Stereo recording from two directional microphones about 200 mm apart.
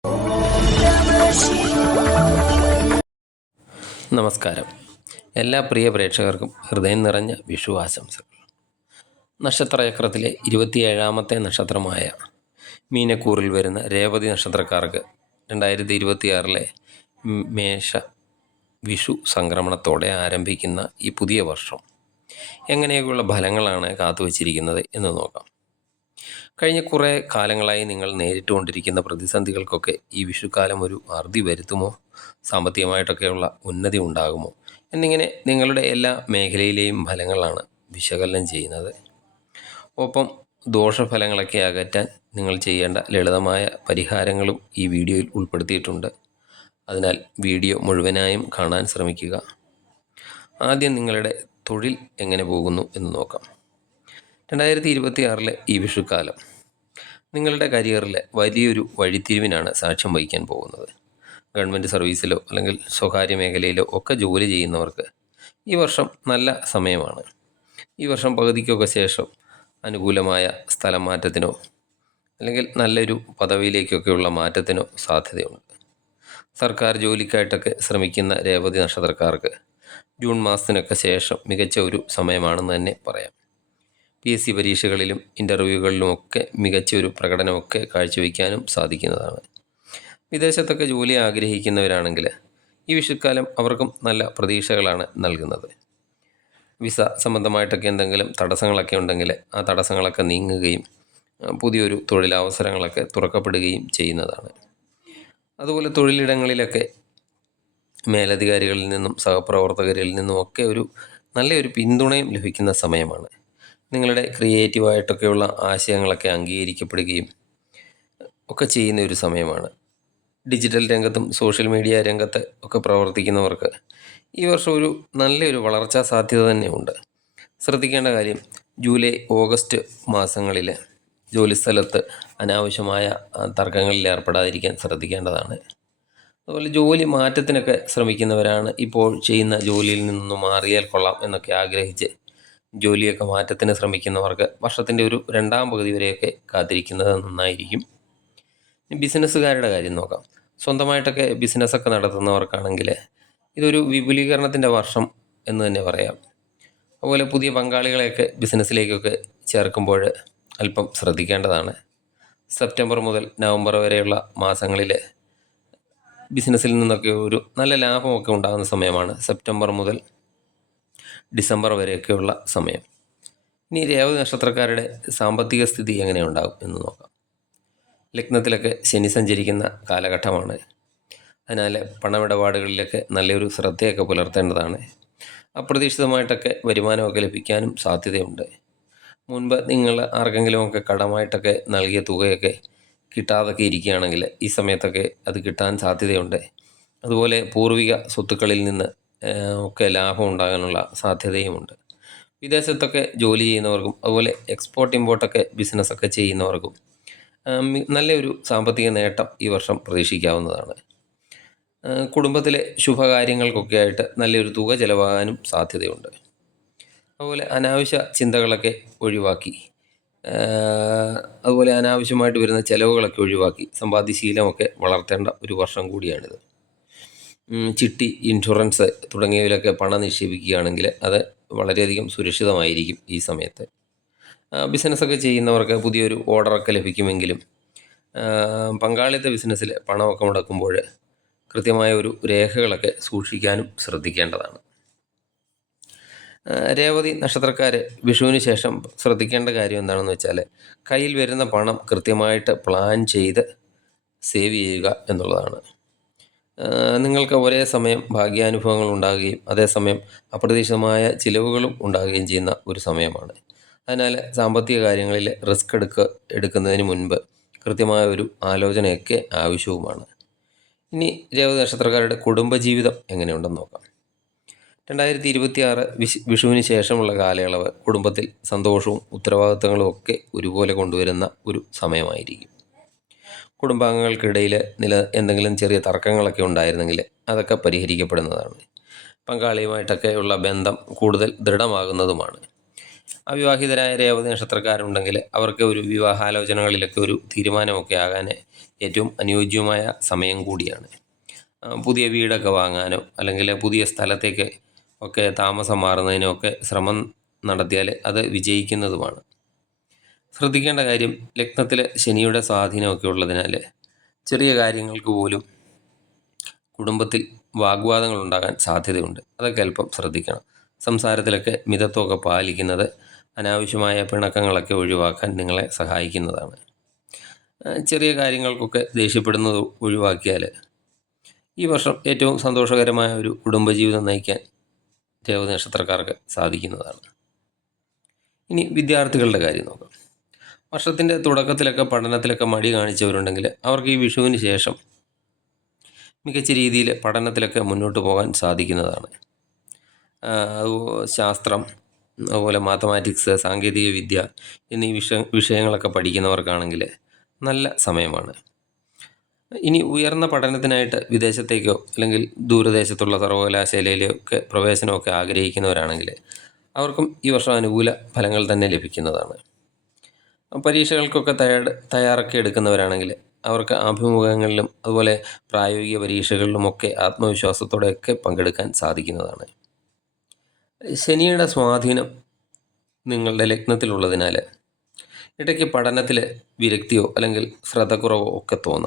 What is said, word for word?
നമസ്കാരം. എല്ലാ പ്രിയ പ്രേക്ഷകർക്കും ഹൃദയം നിറഞ്ഞ വിഷു ആശംസകൾ. നക്ഷത്രചക്രത്തിലെ ഇരുപത്തിയേഴാമത്തെ നക്ഷത്രമായ മീനക്കൂറിൽ വരുന്ന രേവതി നക്ഷത്രക്കാർക്ക് രണ്ടായിരത്തി ഇരുപത്തിയാറിലെ മേഷ വിഷു സംക്രമണത്തോടെ ആരംഭിക്കുന്ന ഈ പുതിയ വർഷം എങ്ങനെയൊക്കെയുള്ള ഫലങ്ങളാണ് കാത്തുവച്ചിരിക്കുന്നത് എന്ന് നോക്കാം. കഴിഞ്ഞ കുറേ കാലങ്ങളായി നിങ്ങൾ നേരിട്ടുകൊണ്ടിരിക്കുന്ന പ്രതിസന്ധികൾക്കൊക്കെ ഈ വിഷുക്കാലം ഒരു അറുതി വരുത്തുമോ, സാമ്പത്തികമായിട്ടൊക്കെയുള്ള ഉന്നതി ഉണ്ടാകുമോ എന്നിങ്ങനെ നിങ്ങളുടെ എല്ലാ മേഖലയിലെയും ഫലങ്ങളാണ് വിശകലനം ചെയ്യുന്നത്. ഒപ്പം ദോഷഫലങ്ങളൊക്കെ അകറ്റാൻ നിങ്ങൾ ചെയ്യേണ്ട ലളിതമായ പരിഹാരങ്ങളും ഈ വീഡിയോയിൽ ഉൾപ്പെടുത്തിയിട്ടുണ്ട്. അതിനാൽ വീഡിയോ മുഴുവനായും കാണാൻ ശ്രമിക്കുക. ആദ്യം നിങ്ങളുടെ തൊഴിൽ എങ്ങനെ പോകുന്നു എന്ന് നോക്കാം. രണ്ടായിരത്തി ഇരുപത്തി ആറിലെ ഈ വിഷുക്കാലം നിങ്ങളുടെ കരിയറിലെ വലിയൊരു വഴിത്തിരിവിനാണ് സാക്ഷ്യം വഹിക്കാൻ പോകുന്നത്. ഗവൺമെൻറ് സർവീസിലോ അല്ലെങ്കിൽ സ്വകാര്യ മേഖലയിലോ ഒക്കെ ജോലി ചെയ്യുന്നവർക്ക് ഈ വർഷം നല്ല സമയമാണ്. ഈ വർഷം പകുതിക്കൊക്കെ ശേഷം അനുകൂലമായ സ്ഥലം മാറ്റത്തിനോ അല്ലെങ്കിൽ നല്ലൊരു പദവിയിലേക്കൊക്കെയുള്ള മാറ്റത്തിനോ സാധ്യതയുണ്ട്. സർക്കാർ ജോലിക്കായിട്ടൊക്കെ ശ്രമിക്കുന്ന രേവതി നക്ഷത്രക്കാർക്ക് ജൂൺ മാസത്തിനൊക്കെ ശേഷം മികച്ച ഒരു സമയമാണെന്ന് തന്നെ പറയാം. പി എസ് സി പരീക്ഷകളിലും ഇൻ്റർവ്യൂകളിലുമൊക്കെ മികച്ചൊരു പ്രകടനമൊക്കെ കാഴ്ചവെക്കാനും സാധിക്കുന്നതാണ്. വിദേശത്തൊക്കെ ജോലി ആഗ്രഹിക്കുന്നവരാണെങ്കിൽ ഈ വിഷുക്കാലം അവർക്കും നല്ല പ്രതീക്ഷകളാണ് നൽകുന്നത്. വിസ സംബന്ധമായിട്ടൊക്കെ എന്തെങ്കിലും തടസ്സങ്ങളൊക്കെ ഉണ്ടെങ്കിൽ ആ തടസ്സങ്ങളൊക്കെ നീങ്ങുകയും പുതിയൊരു തൊഴിലവസരങ്ങളൊക്കെ തുറക്കപ്പെടുകയും ചെയ്യുന്നതാണ്. അതുപോലെ തൊഴിലിടങ്ങളിലൊക്കെ മേലധികാരികളിൽ നിന്നും സഹപ്രവർത്തകരിൽ നിന്നുമൊക്കെ ഒരു നല്ലൊരു പിന്തുണയും ലഭിക്കുന്ന സമയമാണ്. നിങ്ങളുടെ ക്രിയേറ്റീവായിട്ടൊക്കെയുള്ള ആശയങ്ങളൊക്കെ അംഗീകരിക്കപ്പെടുകയും ഒക്കെ ചെയ്യുന്ന ഒരു സമയമാണ്. ഡിജിറ്റൽ രംഗത്തും സോഷ്യൽ മീഡിയ രംഗത്ത് ഒക്കെ പ്രവർത്തിക്കുന്നവർക്ക് ഈ വർഷം ഒരു നല്ലൊരു വളർച്ചാ സാധ്യത തന്നെയുണ്ട്. ശ്രദ്ധിക്കേണ്ട കാര്യം, ജൂലൈ ഓഗസ്റ്റ് മാസങ്ങളിൽ ജോലിസ്ഥലത്ത് അനാവശ്യമായ തർക്കങ്ങളിൽ ഏർപ്പെടാതിരിക്കാൻ ശ്രദ്ധിക്കേണ്ടതാണ്. അതുപോലെ ജോലി മാറ്റത്തിനൊക്കെ ശ്രമിക്കുന്നവരാണ് ഇപ്പോൾ ചെയ്യുന്ന ജോലിയിൽ നിന്നും മാറിയാൽ കൊള്ളാം എന്നൊക്കെ ആഗ്രഹിച്ച് ജോലിയൊക്കെ മാറ്റത്തിന് ശ്രമിക്കുന്നവർക്ക് വർഷത്തിൻ്റെ ഒരു രണ്ടാം പകുതി വരെയൊക്കെ കാത്തിരിക്കുന്നത് നന്നായിരിക്കും. ബിസിനസ്സുകാരുടെ കാര്യം നോക്കാം. സ്വന്തമായിട്ടൊക്കെ ബിസിനസ്സൊക്കെ നടത്തുന്നവർക്കാണെങ്കിൽ ഇതൊരു വിപുലീകരണത്തിൻ്റെ വർഷം എന്ന് തന്നെ പറയാം. അതുപോലെ പുതിയ പങ്കാളികളെയൊക്കെ ബിസിനസ്സിലേക്കൊക്കെ ചേർക്കുമ്പോൾ അല്പം ശ്രദ്ധിക്കേണ്ടതാണ്. സെപ്റ്റംബർ മുതൽ നവംബർ വരെയുള്ള മാസങ്ങളിൽ ബിസിനസ്സിൽ നിന്നൊക്കെ ഒരു നല്ല ലാഭമൊക്കെ ഉണ്ടാകുന്ന സമയമാണ് സെപ്റ്റംബർ മുതൽ ഡിസംബർ വരെയൊക്കെയുള്ള സമയം. ഇനി രേവതി നക്ഷത്രക്കാരുടെ സാമ്പത്തിക സ്ഥിതി എങ്ങനെ ഉണ്ടാകും എന്ന് നോക്കാം. ലഗ്നത്തിലൊക്കെ ശനി സഞ്ചരിക്കുന്ന കാലഘട്ടമാണ്. അതിനാൽ പണമിടപാടുകളിലൊക്കെ നല്ലൊരു ശ്രദ്ധയൊക്കെ പുലർത്തേണ്ടതാണ്. അപ്രതീക്ഷിതമായിട്ടൊക്കെ വരുമാനമൊക്കെ ലഭിക്കാനും സാധ്യതയുണ്ട്. മുൻപ് നിങ്ങൾ ആർക്കെങ്കിലുമൊക്കെ കടമായിട്ടൊക്കെ നൽകിയ തുകയൊക്കെ കിട്ടാതൊക്കെ ഇരിക്കുകയാണെങ്കിൽ ഈ സമയത്തൊക്കെ അത് കിട്ടാൻ സാധ്യതയുണ്ട്. അതുപോലെ പൂർവിക സ്വത്തുക്കളിൽ നിന്ന് ഒക്കെ ലാഭം ഉണ്ടാകാനുള്ള സാധ്യതയുമുണ്ട്. വിദേശത്തൊക്കെ ജോലി ചെയ്യുന്നവർക്കും അതുപോലെ എക്സ്പോർട്ട് ഇമ്പോർട്ടൊക്കെ ബിസിനസ്സൊക്കെ ചെയ്യുന്നവർക്കും നല്ലൊരു സാമ്പത്തിക നേട്ടം ഈ വർഷം പ്രതീക്ഷിക്കാവുന്നതാണ്. കുടുംബത്തിലെ ശുഭകാര്യങ്ങൾക്കൊക്കെ ആയിട്ട് നല്ലൊരു തുക ചിലവാകാനും സാധ്യതയുണ്ട്. അതുപോലെ അനാവശ്യ ചിന്തകളൊക്കെ ഒഴിവാക്കി, അതുപോലെ അനാവശ്യമായിട്ട് വരുന്ന ചിലവുകളൊക്കെ ഒഴിവാക്കി സമ്പാദ്യശീലമൊക്കെ വളർത്തേണ്ട ഒരു വർഷം കൂടിയാണിത്. ചിട്ടി, ഇൻഷുറൻസ് തുടങ്ങിയവയിലൊക്കെ പണം നിക്ഷേപിക്കുകയാണെങ്കിൽ അത് വളരെയധികം സുരക്ഷിതമായിരിക്കും ഈ സമയത്ത്. ബിസിനസ്സൊക്കെ ചെയ്യുന്നവർക്ക് പുതിയൊരു ഓർഡറൊക്കെ ലഭിക്കുമെങ്കിലും പങ്കാളിത്ത ബിസിനസ്സിൽ പണമൊക്കെ മുടക്കുമ്പോൾ കൃത്യമായ ഒരു രേഖകളൊക്കെ സൂക്ഷിക്കാനും ശ്രദ്ധിക്കേണ്ടതാണ്. രേവതി നക്ഷത്രക്കാർ വിഷുവിന് ശേഷം ശ്രദ്ധിക്കേണ്ട കാര്യം എന്താണെന്ന് വെച്ചാൽ കയ്യിൽ വരുന്ന പണം കൃത്യമായിട്ട് പ്ലാൻ ചെയ്ത് സേവ് ചെയ്യുക എന്നുള്ളതാണ്. നിങ്ങൾക്ക് ഒരേ സമയം ഭാഗ്യാനുഭവങ്ങൾ ഉണ്ടാകുകയും അതേസമയം അപ്രതീക്ഷിതമായ ചിലവുകളും ഉണ്ടാകുകയും ചെയ്യുന്ന ഒരു സമയമാണ്. അതിനാൽ സാമ്പത്തിക കാര്യങ്ങളിൽ റിസ്ക് എടുക്ക എടുക്കുന്നതിന് മുൻപ് കൃത്യമായ ഒരു ആലോചനയൊക്കെ ആവശ്യവുമാണ്. ഇനി രേവതി നക്ഷത്രക്കാരുടെ കുടുംബജീവിതം എങ്ങനെയുണ്ടെന്ന് നോക്കാം. രണ്ടായിരത്തി ഇരുപത്തി ആറ് വിഷ് വിഷുവിന് ശേഷമുള്ള കാലയളവ് കുടുംബത്തിൽ സന്തോഷവും ഉത്തരവാദിത്തങ്ങളും ഒക്കെ ഒരുപോലെ കൊണ്ടുവരുന്ന ഒരു സമയമായിരിക്കും. കുടുംബാംഗങ്ങൾക്കിടയിൽ നില എന്തെങ്കിലും ചെറിയ തർക്കങ്ങളൊക്കെ ഉണ്ടായിരുന്നെങ്കിൽ അതൊക്കെ പരിഹരിക്കപ്പെടുന്നതാണ്. പങ്കാളിയുമായിട്ടൊക്കെയുള്ള ബന്ധം കൂടുതൽ ദൃഢമാകുന്നതുമാണ്. അവിവാഹിതരായ രേവതി നക്ഷത്രക്കാരുണ്ടെങ്കിൽ അവർക്ക് ഒരു വിവാഹാലോചനകളിലൊക്കെ ഒരു തീരുമാനമൊക്കെ ആകാൻ ഏറ്റവും അനുയോജ്യമായ സമയം കൂടിയാണ്. പുതിയ വീടൊക്കെ വാങ്ങാനോ അല്ലെങ്കിൽ പുതിയ സ്ഥലത്തേക്ക് ഒക്കെ താമസം മാറുന്നതിനോ ഒക്കെ ശ്രമം നടത്തിയാൽ അത് വിജയിക്കുന്നതുമാണ്. ശ്രദ്ധിക്കേണ്ട കാര്യം, ലഗ്നത്തിൽ ശനിയുടെ സ്വാധീനമൊക്കെ ഉള്ളതിനാൽ ചെറിയ കാര്യങ്ങൾക്ക് പോലും കുടുംബത്തിൽ വാഗ്വാദങ്ങൾ ഉണ്ടാകാൻ സാധ്യതയുണ്ട്. അതൊക്കെ അല്പം ശ്രദ്ധിക്കണം. സംസാരത്തിലൊക്കെ മിതത്വമൊക്കെ പാലിക്കുന്നത് അനാവശ്യമായ പിണക്കങ്ങളൊക്കെ ഒഴിവാക്കാൻ നിങ്ങളെ സഹായിക്കുന്നതാണ്. ചെറിയ കാര്യങ്ങൾക്കൊക്കെ ദേഷ്യപ്പെടുന്നത് ഒഴിവാക്കിയാൽ ഈ വർഷം ഏറ്റവും സന്തോഷകരമായ ഒരു കുടുംബജീവിതം നയിക്കാൻ രേവതി നക്ഷത്രക്കാർക്ക് സാധിക്കുന്നതാണ്. ഇനി വിദ്യാർത്ഥികളുടെ കാര്യം നോക്കാം. വർഷത്തിൻ്റെ തുടക്കത്തിലൊക്കെ പഠനത്തിലൊക്കെ മടി കാണിച്ചവരുണ്ടെങ്കിൽ അവർക്ക് ഈ വിഷുവിന് ശേഷം മികച്ച രീതിയിൽ പഠനത്തിലൊക്കെ മുന്നോട്ട് പോകാൻ സാധിക്കുന്നതാണ്. ശാസ്ത്രം, അതുപോലെ മാത്തമാറ്റിക്സ്, സാങ്കേതിക വിദ്യ എന്നീ വിഷ വിഷയങ്ങളൊക്കെ പഠിക്കുന്നവർക്കാണെങ്കിൽ നല്ല സമയമാണ്. ഇനി ഉയർന്ന പഠനത്തിനായിട്ട് വിദേശത്തേക്കോ അല്ലെങ്കിൽ ദൂരദേശത്തുള്ള സർവകലാശാലയിലോ ഒക്കെ പ്രവേശനമൊക്കെ ആഗ്രഹിക്കുന്നവരാണെങ്കിൽ അവർക്കും ഈ വർഷം അനുകൂല ഫലങ്ങൾ തന്നെ ലഭിക്കുന്നതാണ്. പരീക്ഷകൾക്കൊക്കെ തയ്യാർ തയ്യാറൊക്കെ എടുക്കുന്നവരാണെങ്കിൽ അവർക്ക് അഭിമുഖങ്ങളിലും അതുപോലെ പ്രായോഗിക പരീക്ഷകളിലുമൊക്കെ ആത്മവിശ്വാസത്തോടെയൊക്കെ പങ്കെടുക്കാൻ സാധിക്കുന്നതാണ്. ശനിയുടെ സ്വാധീനം നിങ്ങളുടെ ലഗ്നത്തിലുള്ളതിനാൽ ഇടയ്ക്ക് പഠനത്തിൽ വിരക്തിയോ അല്ലെങ്കിൽ ശ്രദ്ധക്കുറവോ ഒക്കെ തോന്നാം.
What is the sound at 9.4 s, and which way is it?
Speech, 35° left (ahead or behind).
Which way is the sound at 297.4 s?
35° left (ahead or behind).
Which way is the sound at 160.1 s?
35° left (ahead or behind).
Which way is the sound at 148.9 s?
40° left (ahead or behind).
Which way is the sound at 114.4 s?
30° left (ahead or behind).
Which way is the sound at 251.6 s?
35° left (ahead or behind).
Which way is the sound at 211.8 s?
35° left (ahead or behind).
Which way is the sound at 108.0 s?
45° left (ahead or behind).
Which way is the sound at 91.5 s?
45° left (ahead or behind).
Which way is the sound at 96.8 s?
45° left (ahead or behind).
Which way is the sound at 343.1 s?
30° left (ahead or behind).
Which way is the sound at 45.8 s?
45° left (ahead or behind).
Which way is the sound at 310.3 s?
30° left (ahead or behind).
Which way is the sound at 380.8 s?
20° left (ahead or behind).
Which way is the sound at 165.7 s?
30° left (ahead or behind).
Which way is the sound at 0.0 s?
Centre (ahead or behind).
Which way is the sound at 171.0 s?
40° left (ahead or behind).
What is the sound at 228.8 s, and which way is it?
Speech, 35° left (ahead or behind).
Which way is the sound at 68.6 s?
45° left (ahead or behind).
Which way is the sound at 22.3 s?
40° left (ahead or behind).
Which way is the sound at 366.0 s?
20° left (ahead or behind).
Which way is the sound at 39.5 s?
45° left (ahead or behind).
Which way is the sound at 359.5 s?
35° left (ahead or behind).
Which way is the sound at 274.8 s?
35° left (ahead or behind).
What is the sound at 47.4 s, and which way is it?
Speech, 45° left (ahead or behind).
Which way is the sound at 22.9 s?
40° left (ahead or behind).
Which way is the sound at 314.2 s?
20° left (ahead or behind).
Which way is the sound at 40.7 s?
45° left (ahead or behind).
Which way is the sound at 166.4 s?
35° left (ahead or behind).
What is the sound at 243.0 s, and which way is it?
Speech, 10° left (ahead or behind).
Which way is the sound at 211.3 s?
35° left (ahead or behind).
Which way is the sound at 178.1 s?
40° left (ahead or behind).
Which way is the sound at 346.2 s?
40° left (ahead or behind).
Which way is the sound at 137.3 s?
35° left (ahead or behind).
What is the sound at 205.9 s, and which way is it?
Speech, 35° left (ahead or behind).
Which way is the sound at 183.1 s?
35° left (ahead or behind).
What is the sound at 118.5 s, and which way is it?
Speech, 45° left (ahead or behind).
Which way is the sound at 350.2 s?
35° left (ahead or behind).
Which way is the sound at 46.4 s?
25° left (ahead or behind).